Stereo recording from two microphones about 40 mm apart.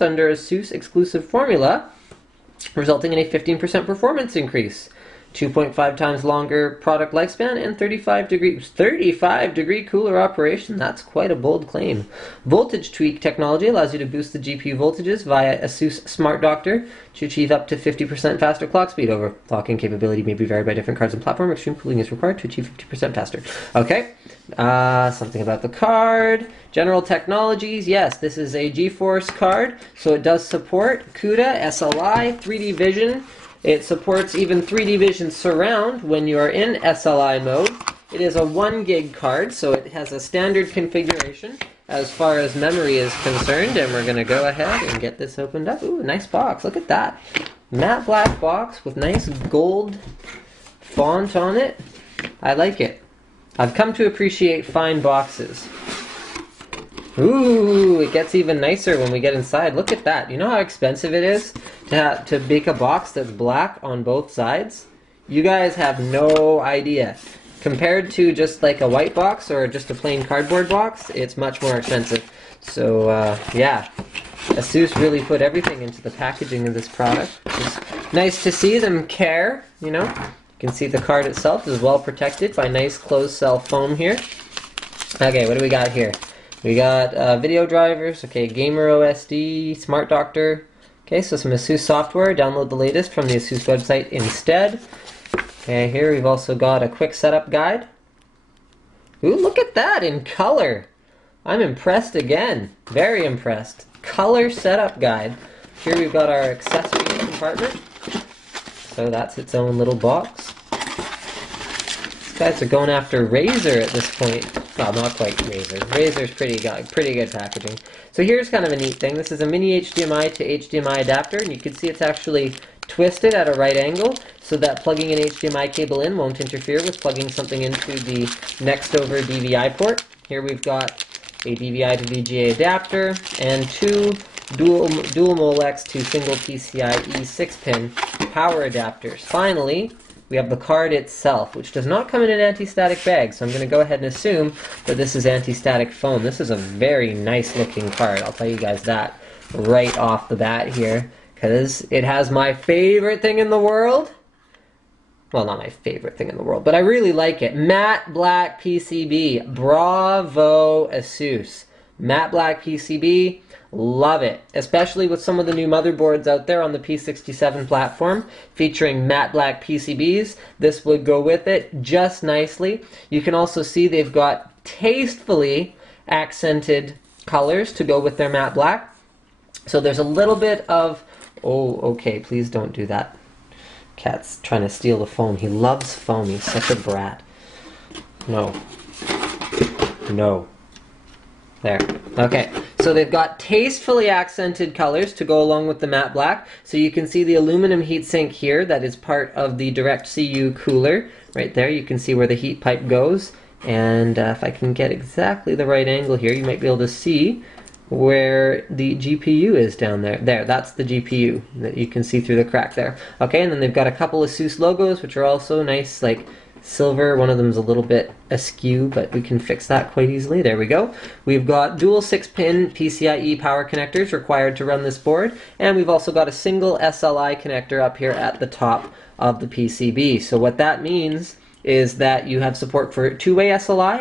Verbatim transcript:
under a SUSE exclusive formula, resulting in a fifteen percent performance increase, two point five times longer product lifespan, and thirty-five degree cooler operation. That's quite a bold claim. Voltage tweak technology allows you to boost the G P U voltages via a SUSE Smart Doctor to achieve up to fifty percent faster clock speed. Overclocking capability may be varied by different cards and platform. Extreme cooling is required to achieve fifty percent faster. Okay, uh, something about the card. General technologies, yes, this is a GeForce card, so it does support CUDA, S L I, three D Vision. It supports even three D Vision Surround when you are in S L I mode. It is a one gig card, so it has a standard configuration as far as memory is concerned, and we're going to go ahead and get this opened up. Ooh, nice box. Look at that. Matte black box with nice gold font on it. I like it. I've come to appreciate fine boxes. Ooh, it gets even nicer when we get inside. Look at that. You know how expensive it is to have, to make a box that's black on both sides? You guys have no idea. Compared to just like a white box or just a plain cardboard box, it's much more expensive. So, uh, yeah. ASUS really put everything into the packaging of this product. It's nice to see them care, you know. You can see the card itself is well protected by nice closed cell foam here. Okay, what do we got here? We got uh, video drivers, okay, Gamer O S D, Smart Doctor. Okay, so some ASUS software. Download the latest from the ASUS website instead. Okay, here we've also got a quick setup guide. Ooh, look at that in color. I'm impressed again. Very impressed. Color setup guide. Here we've got our accessories compartment. So that's its own little box. These guys are going after Razer at this point. Well, not quite Razer. Razer's pretty good, pretty good packaging. So here's kind of a neat thing. This is a mini H D M I to H D M I adapter, and you can see it's actually twisted at a right angle so that plugging an H D M I cable in won't interfere with plugging something into the next over D V I port. Here we've got a D V I to V G A adapter and two dual, dual Molex to single P C I E six pin power adapters. Finally, we have the card itself, which does not come in an anti-static bag, so I'm going to go ahead and assume that this is anti-static foam. This is a very nice looking card, I'll tell you guys that right off the bat here, because it has my favorite thing in the world. Well, not my favorite thing in the world, but I really like it. Matte black P C B. Bravo, ASUS. Matte black P C B. Love it, especially with some of the new motherboards out there on the P sixty-seven platform featuring matte black P C Bs. This would go with it just nicely. You can also see they've got tastefully accented colors to go with their matte black. So there's a little bit of, oh, okay, please don't do that. Cat's trying to steal the foam. He loves foam. He's such a brat. No. No. There. Okay. So they've got tastefully accented colors to go along with the matte black. So you can see the aluminum heatsink here that is part of the DirectCU cooler. Right there, you can see where the heat pipe goes. And uh, if I can get exactly the right angle here, you might be able to see where the G P U is down there. There, that's the G P U that you can see through the crack there. Okay, and then they've got a couple of ASUS logos, which are also nice, like silver. One of them is a little bit askew, but we can fix that quite easily. There we go. We've got dual six pin P C I E power connectors required to run this board, and we've also got a single S L I connector up here at the top of the P C B. So what that means is that you have support for two-way S L I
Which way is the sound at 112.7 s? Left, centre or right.
Right.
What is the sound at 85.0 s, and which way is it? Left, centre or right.
Speech, right.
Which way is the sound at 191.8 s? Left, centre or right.
Right.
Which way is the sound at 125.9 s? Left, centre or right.
Centre.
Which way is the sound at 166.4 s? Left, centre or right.
Centre.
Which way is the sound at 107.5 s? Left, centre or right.
Right.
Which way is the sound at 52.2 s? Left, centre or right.
Centre.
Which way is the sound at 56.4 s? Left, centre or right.
Right.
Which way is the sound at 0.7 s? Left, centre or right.
Right.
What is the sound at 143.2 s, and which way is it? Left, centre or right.
Speech, centre.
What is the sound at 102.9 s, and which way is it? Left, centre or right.
Speech, right.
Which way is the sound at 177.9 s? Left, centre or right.
Centre.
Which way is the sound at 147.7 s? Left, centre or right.
Centre.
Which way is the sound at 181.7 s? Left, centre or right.
Centre.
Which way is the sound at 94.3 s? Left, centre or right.
Centre.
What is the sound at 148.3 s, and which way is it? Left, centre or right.
Speech, centre.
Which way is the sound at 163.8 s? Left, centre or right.
Centre.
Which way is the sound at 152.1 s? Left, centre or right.
Centre.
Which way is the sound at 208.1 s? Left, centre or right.
Centre.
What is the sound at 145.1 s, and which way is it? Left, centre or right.
Speech, centre.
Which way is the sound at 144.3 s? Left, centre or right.
Right.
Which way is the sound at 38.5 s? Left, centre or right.
Centre.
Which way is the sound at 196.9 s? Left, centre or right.
Right.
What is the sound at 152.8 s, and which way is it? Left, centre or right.
Speech, centre.